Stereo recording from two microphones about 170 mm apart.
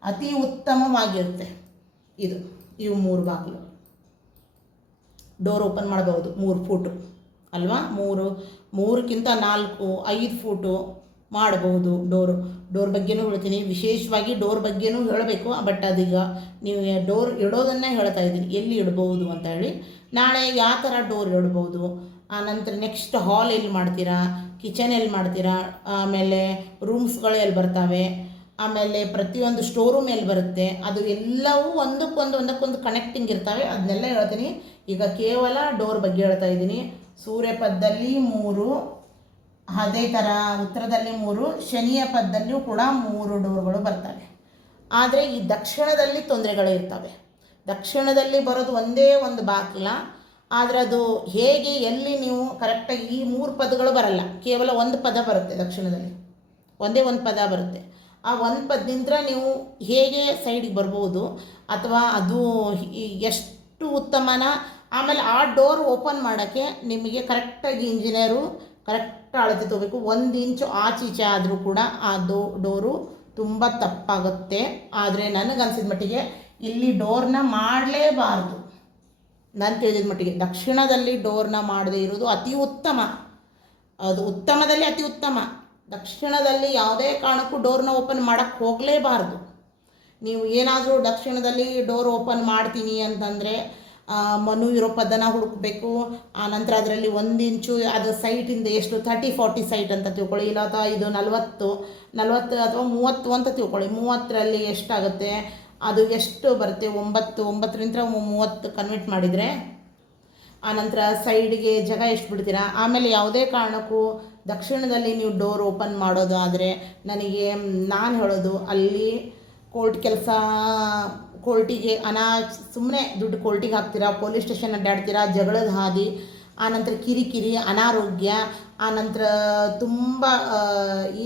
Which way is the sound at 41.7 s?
15° left (ahead or behind).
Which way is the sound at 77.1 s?
Centre (ahead or behind).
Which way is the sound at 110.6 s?
30° left (ahead or behind).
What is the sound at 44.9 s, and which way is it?
A woman's voice, 30° left (ahead or behind).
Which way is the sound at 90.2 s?
30° left (ahead or behind).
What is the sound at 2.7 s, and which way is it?
Speech, 40° left (ahead or behind).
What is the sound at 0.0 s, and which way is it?
A woman's voice, 10° left (ahead or behind).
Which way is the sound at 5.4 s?
35° left (ahead or behind).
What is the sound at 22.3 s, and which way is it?
A woman's voice, 30° left (ahead or behind).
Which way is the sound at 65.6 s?
25° left (ahead or behind).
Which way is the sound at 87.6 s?
35° left (ahead or behind).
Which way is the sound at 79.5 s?
25° left (ahead or behind).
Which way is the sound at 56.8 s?
30° left (ahead or behind).